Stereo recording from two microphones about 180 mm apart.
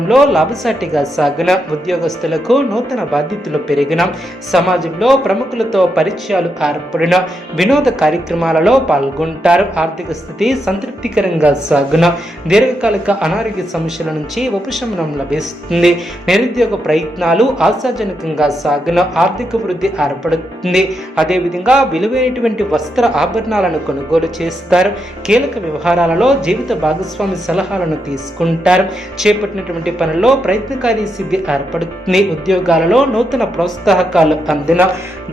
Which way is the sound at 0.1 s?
Centre (ahead or behind).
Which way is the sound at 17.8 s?
Centre (ahead or behind).